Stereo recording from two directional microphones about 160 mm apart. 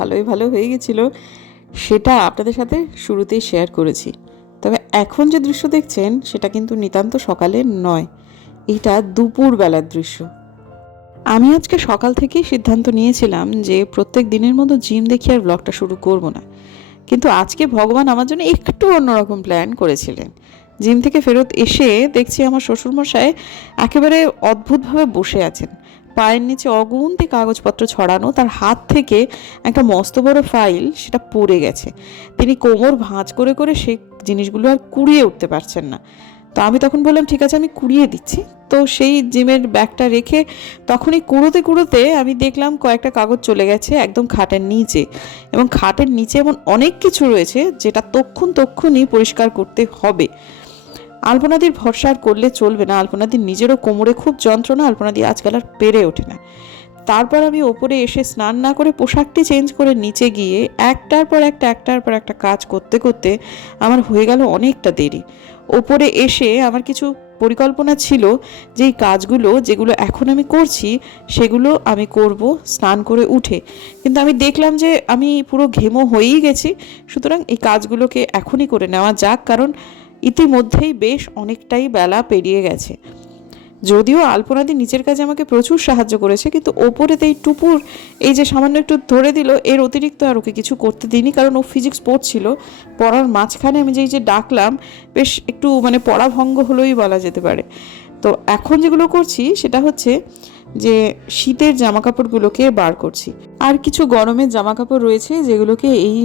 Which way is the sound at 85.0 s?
60° left (ahead or behind).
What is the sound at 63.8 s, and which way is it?
Speech, 60° left (ahead or behind).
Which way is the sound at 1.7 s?
55° left (ahead or behind).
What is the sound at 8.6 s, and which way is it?
A woman's voice, 40° left (ahead or behind).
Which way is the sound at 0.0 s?
45° left (ahead or behind).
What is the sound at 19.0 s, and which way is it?
A woman's voice, 50° left (ahead or behind).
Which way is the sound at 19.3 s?
70° left (ahead or behind).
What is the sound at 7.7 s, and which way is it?
A woman's voice, 30° left (ahead or behind).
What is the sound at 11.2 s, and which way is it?
A woman's voice, 80° left.